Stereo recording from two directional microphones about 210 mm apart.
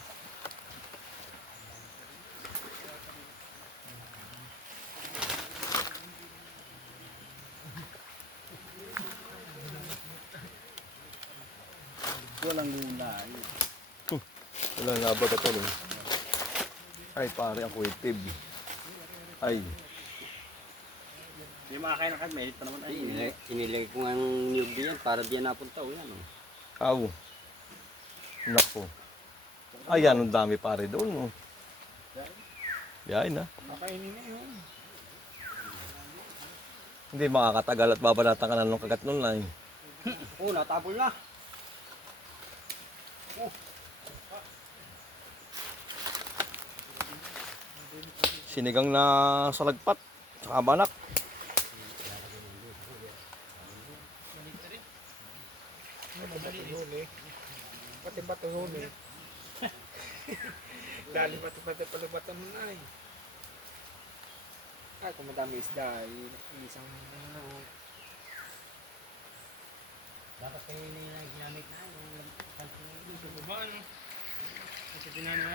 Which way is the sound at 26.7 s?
Centre (ahead or behind).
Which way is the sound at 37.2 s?
5° right (ahead or behind).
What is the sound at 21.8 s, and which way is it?
Speech, 20° right (ahead or behind).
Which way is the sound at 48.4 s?
5° right (ahead or behind).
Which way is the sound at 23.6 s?
25° right (ahead or behind).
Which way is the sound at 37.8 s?
10° right (ahead or behind).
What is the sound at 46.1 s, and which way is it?
Bird, 15° right (ahead or behind).